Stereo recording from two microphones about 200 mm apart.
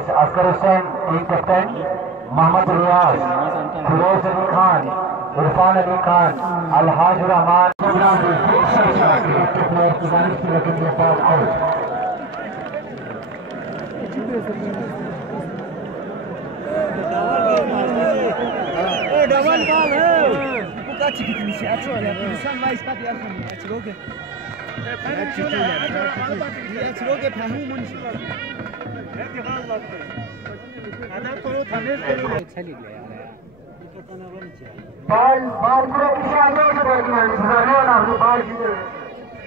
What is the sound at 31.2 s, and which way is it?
Speech, 80° right.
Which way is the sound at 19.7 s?
45° right (ahead or behind).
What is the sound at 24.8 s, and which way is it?
Speech, 85° right.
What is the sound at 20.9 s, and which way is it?
A man's voice, 50° right (ahead or behind).